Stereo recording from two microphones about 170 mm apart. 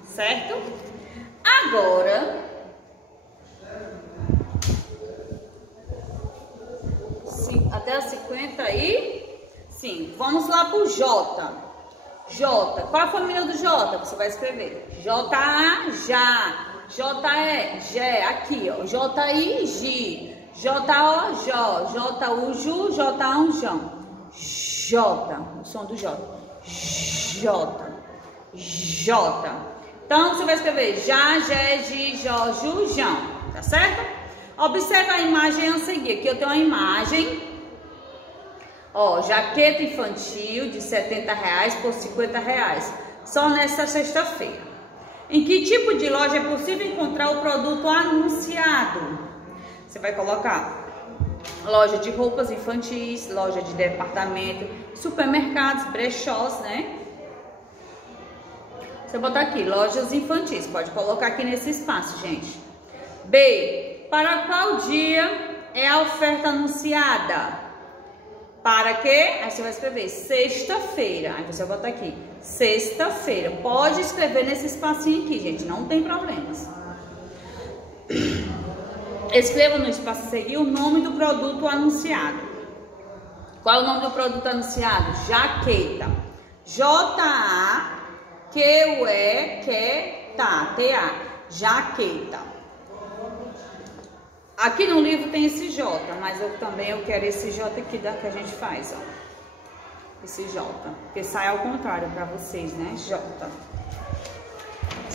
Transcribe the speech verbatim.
certo? Agora, até a cinquenta e cinco. Vamos lá pro J. J. Qual a família do J? Você vai escrever J A, já. J E, Gé. Aqui, ó. J I, Gi. J O, Jó. J U, Ju. J A, um, Jão. J. O som do J. J. J. Então, você vai escrever Já, Gé, Gi, Jó, Ju, Jão. Tá certo? Observa a imagem a seguir. Aqui eu tenho uma imagem. Ó, jaqueta infantil de setenta reais por cinquenta reais. Só nesta sexta-feira. Em que tipo de loja é possível encontrar o produto anunciado? Você vai colocar loja de roupas infantis, loja de departamento, supermercados, brechós, né? Você botar aqui, lojas infantis. Pode colocar aqui nesse espaço, gente. B. Para qual dia é a oferta anunciada? Para quê? Aí você vai escrever sexta-feira. Aí você vai botar aqui, sexta-feira. Pode escrever nesse espacinho aqui, gente. Não tem problemas. Escreva no espaço a seguir o nome do produto anunciado. Qual é o nome do produto anunciado? Jaqueta. J A Q U E Q T T A. Jaqueta. Aqui no livro tem esse J, mas eu também eu quero esse J aqui da, que a gente faz, ó. Esse J, porque sai ao contrário para vocês, né? J.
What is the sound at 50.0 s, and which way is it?
A woman's voice, 5° right (ahead or behind).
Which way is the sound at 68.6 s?
15° right (ahead or behind).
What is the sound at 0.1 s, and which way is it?
A woman's voice, 5° right (ahead or behind).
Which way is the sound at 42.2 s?
15° right (ahead or behind).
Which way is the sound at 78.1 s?
5° left (ahead or behind).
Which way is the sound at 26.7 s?
Centre (ahead or behind).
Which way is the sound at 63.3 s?
10° right (ahead or behind).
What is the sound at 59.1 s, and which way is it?
A woman's voice, 10° right (ahead or behind).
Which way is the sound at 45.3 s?
10° right (ahead or behind).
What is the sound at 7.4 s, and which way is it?
Music, 15° right (ahead or behind).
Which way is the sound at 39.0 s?
10° right (ahead or behind).